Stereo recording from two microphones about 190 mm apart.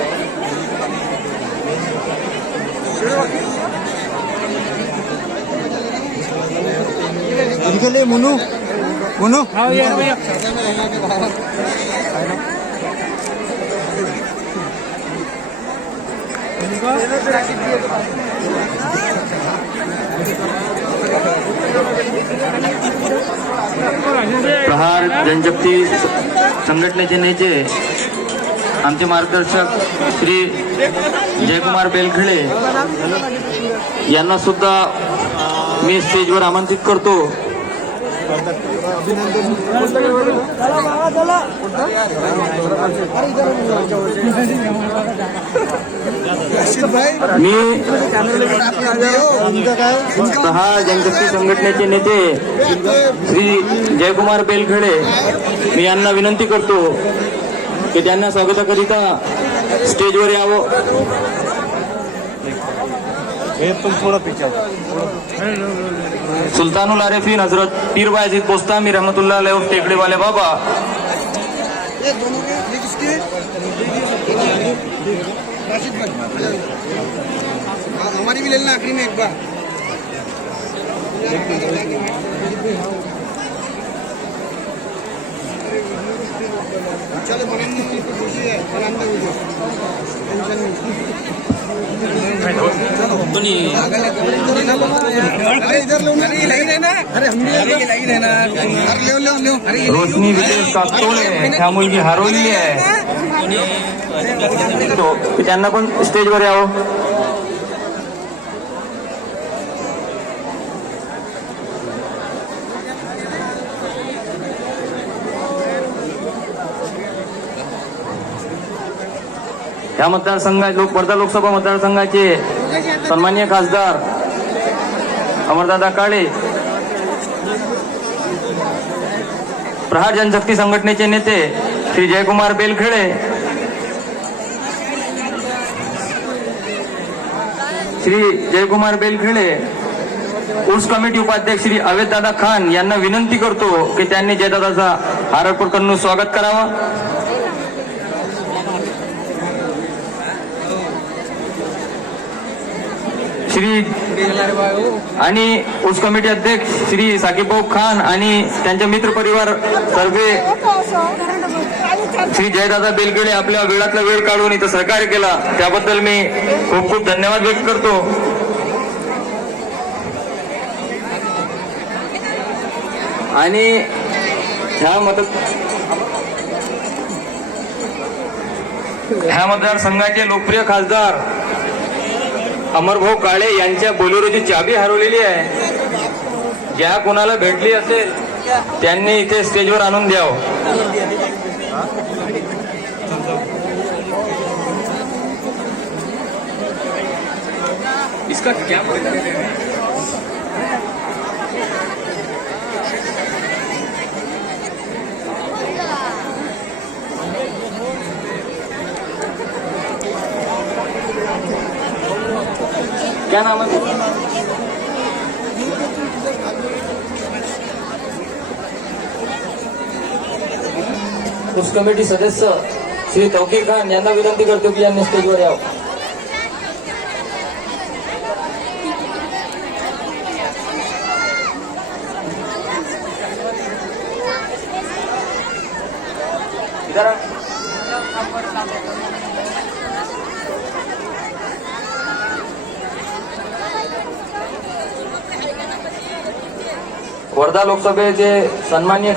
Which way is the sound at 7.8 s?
20° left (ahead or behind).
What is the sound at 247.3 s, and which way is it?
A man's voice, 5° left (ahead or behind).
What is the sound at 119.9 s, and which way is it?
A man's voice, 15° right (ahead or behind).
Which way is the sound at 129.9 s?
Centre (ahead or behind).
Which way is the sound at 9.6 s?
15° right (ahead or behind).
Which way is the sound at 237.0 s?
15° right (ahead or behind).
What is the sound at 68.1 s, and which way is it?
A man's voice, 10° right (ahead or behind).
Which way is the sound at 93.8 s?
60° left (ahead or behind).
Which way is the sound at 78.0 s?
60° left (ahead or behind).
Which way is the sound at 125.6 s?
10° right (ahead or behind).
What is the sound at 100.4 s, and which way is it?
A man's voice, 40° left (ahead or behind).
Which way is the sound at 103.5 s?
40° left (ahead or behind).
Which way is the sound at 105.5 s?
15° right (ahead or behind).